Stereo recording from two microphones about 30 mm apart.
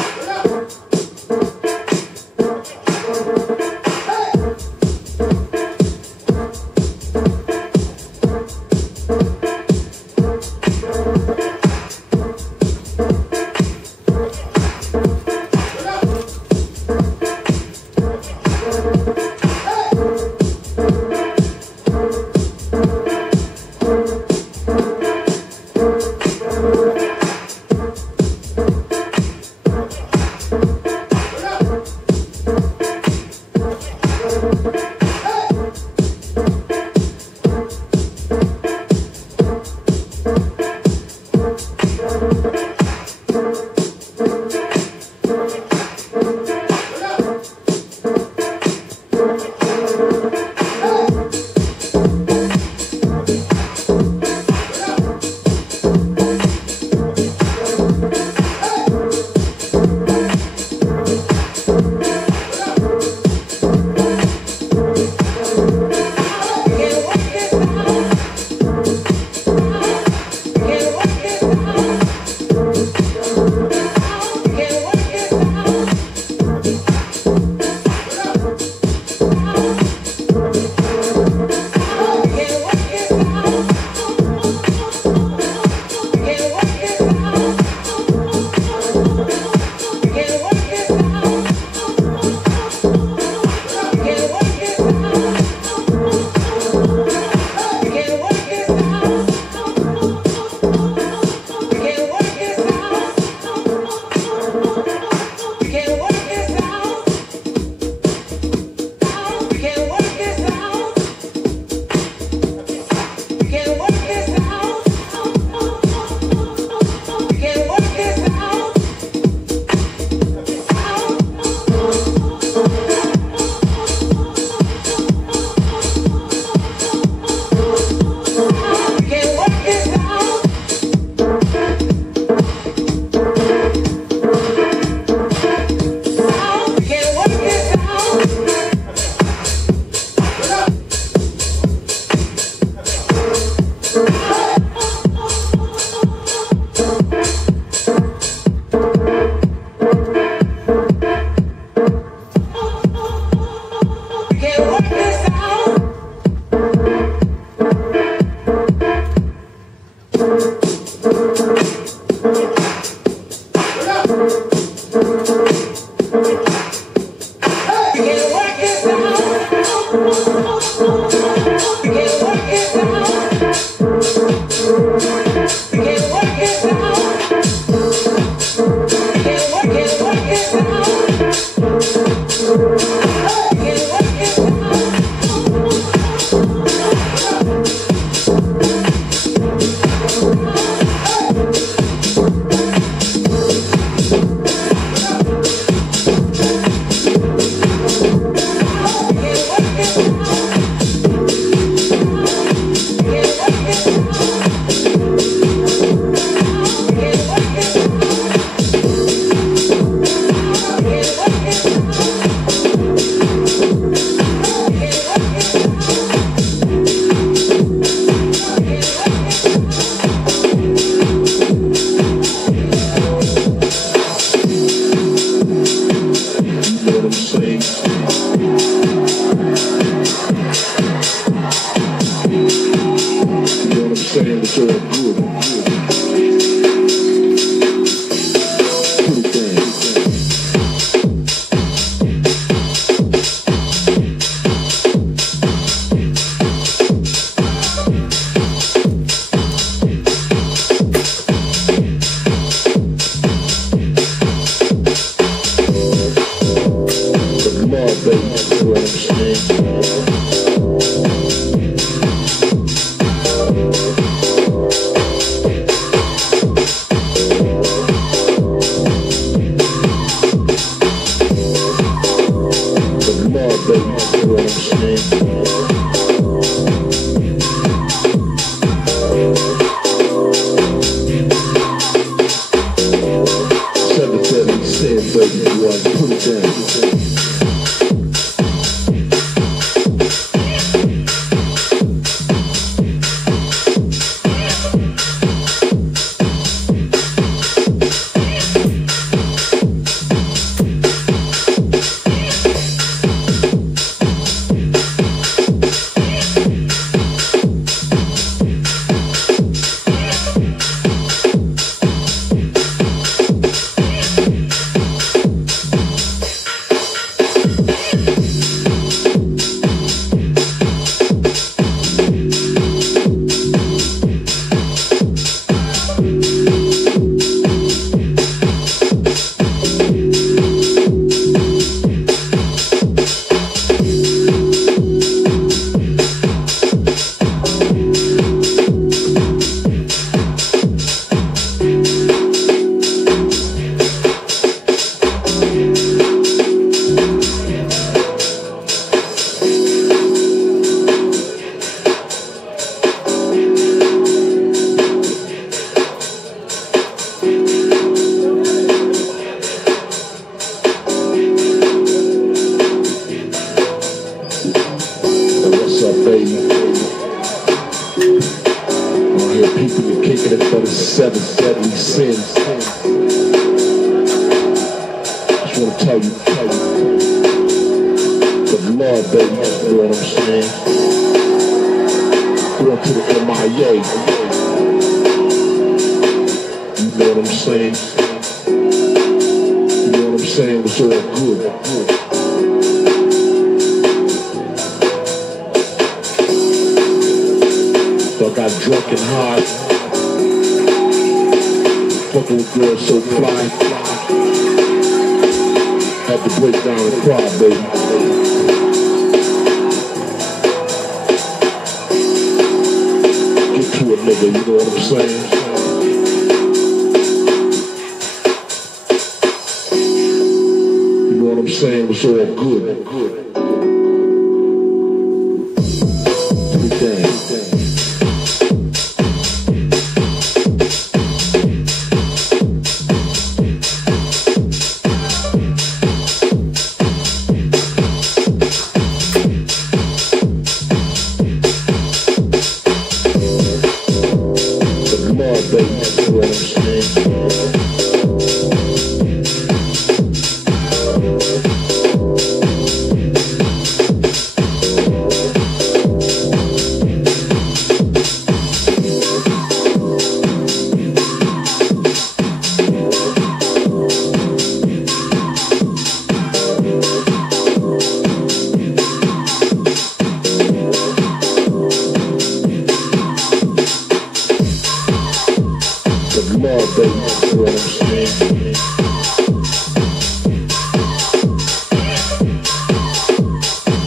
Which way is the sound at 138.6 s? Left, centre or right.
Centre.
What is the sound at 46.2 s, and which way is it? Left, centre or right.
Music, centre.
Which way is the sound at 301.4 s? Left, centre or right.
Centre.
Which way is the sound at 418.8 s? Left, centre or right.
Centre.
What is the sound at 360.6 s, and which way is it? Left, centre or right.
Music, centre.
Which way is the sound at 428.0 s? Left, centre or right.
Centre.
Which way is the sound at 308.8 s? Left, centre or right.
Centre.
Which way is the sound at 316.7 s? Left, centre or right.
Centre.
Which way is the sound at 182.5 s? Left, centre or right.
Centre.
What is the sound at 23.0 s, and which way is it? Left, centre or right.
Music, centre.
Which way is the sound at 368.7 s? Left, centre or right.
Centre.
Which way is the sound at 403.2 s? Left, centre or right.
Centre.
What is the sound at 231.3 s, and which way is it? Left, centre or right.
Music, centre.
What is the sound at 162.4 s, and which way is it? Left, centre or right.
Music, centre.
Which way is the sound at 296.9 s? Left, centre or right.
Centre.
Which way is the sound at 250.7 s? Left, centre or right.
Centre.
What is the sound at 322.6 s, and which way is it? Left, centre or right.
Music, centre.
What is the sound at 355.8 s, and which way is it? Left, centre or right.
Music, centre.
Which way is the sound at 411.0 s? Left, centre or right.
Centre.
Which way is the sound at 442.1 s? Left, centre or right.
Centre.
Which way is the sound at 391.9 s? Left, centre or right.
Centre.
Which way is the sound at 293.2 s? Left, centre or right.
Centre.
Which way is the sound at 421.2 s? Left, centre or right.
Centre.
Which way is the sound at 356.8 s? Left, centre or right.
Centre.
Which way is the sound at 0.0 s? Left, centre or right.
Centre.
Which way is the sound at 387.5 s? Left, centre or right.
Centre.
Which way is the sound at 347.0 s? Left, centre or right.
Centre.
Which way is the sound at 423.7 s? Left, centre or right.
Centre.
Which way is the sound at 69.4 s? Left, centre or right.
Centre.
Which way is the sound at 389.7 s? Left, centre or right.
Centre.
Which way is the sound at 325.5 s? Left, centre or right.
Centre.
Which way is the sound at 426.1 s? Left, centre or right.
Centre.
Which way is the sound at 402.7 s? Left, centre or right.
Centre.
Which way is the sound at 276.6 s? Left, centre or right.
Centre.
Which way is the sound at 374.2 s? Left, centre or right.
Centre.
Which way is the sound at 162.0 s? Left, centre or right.
Centre.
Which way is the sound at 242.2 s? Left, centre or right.
Centre.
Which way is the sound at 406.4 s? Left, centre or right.
Centre.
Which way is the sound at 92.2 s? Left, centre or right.
Centre.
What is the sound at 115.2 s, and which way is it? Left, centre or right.
Music, centre.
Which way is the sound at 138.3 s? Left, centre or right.
Centre.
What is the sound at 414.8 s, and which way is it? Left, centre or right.
Music, centre.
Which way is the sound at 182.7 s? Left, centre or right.
Centre.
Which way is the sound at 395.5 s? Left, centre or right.
Centre.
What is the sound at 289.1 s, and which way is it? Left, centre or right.
Music, centre.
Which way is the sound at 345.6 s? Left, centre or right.
Centre.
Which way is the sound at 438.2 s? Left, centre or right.
Centre.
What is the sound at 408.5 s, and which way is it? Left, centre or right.
Music, centre.